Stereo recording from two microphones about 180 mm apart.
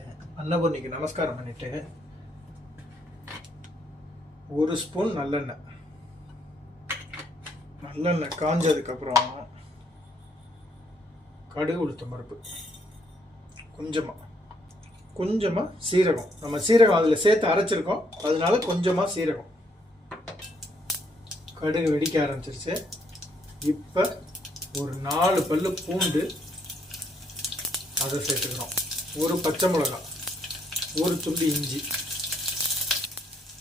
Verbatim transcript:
அன்னபூர்ணிக்கு நமஸ்காரம் பண்ணிட்டு ஒரு ஸ்பூன் நல்லெண்ணெய் நல்லெண்ணெய் காஞ்சதுக்கப்புறம் கடுகு உளுத்தம் பருப்பு கொஞ்சமாக கொஞ்சமாக சீரகம். நம்ம சீரகம் அதில் சேர்த்து அரைச்சிருக்கோம், அதனால கொஞ்சமாக சீரகம். கடுகு வெடிக்க ஆரம்பிச்சிருச்சு. இப்போ ஒரு நாலு பல்லு பூண்டு அதை சேர்த்துக்கிறோம், ஒரு பச்சை மிளகாய், ஒரு துண்டு இஞ்சி,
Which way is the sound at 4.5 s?
25° right (ahead or behind).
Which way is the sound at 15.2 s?
30° right (ahead or behind).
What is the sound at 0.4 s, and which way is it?
Speech, 35° right (ahead or behind).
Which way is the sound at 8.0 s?
35° right (ahead or behind).